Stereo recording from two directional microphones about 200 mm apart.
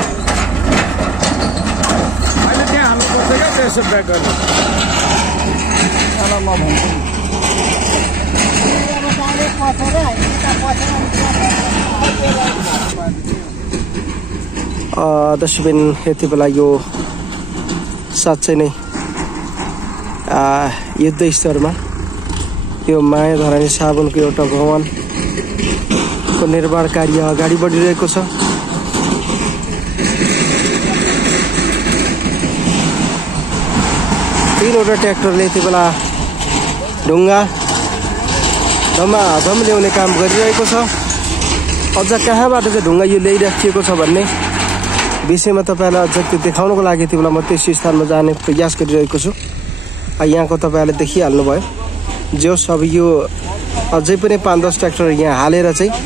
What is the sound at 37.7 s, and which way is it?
Vehicle, 20° left (ahead or behind).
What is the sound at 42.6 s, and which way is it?
Speech, 15° right (ahead or behind).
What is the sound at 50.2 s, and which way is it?
Speech, centre (ahead or behind).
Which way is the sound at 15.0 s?
Centre (ahead or behind).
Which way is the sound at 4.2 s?
20° right (ahead or behind).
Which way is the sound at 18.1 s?
Centre (ahead or behind).